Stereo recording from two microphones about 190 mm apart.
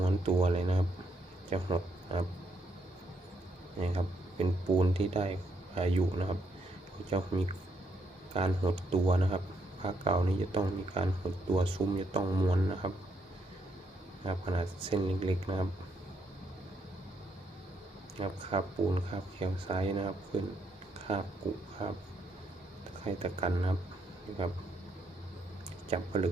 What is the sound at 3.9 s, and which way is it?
A man's voice, 30° right (ahead or behind).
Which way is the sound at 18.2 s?
30° right (ahead or behind).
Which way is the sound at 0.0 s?
30° right (ahead or behind).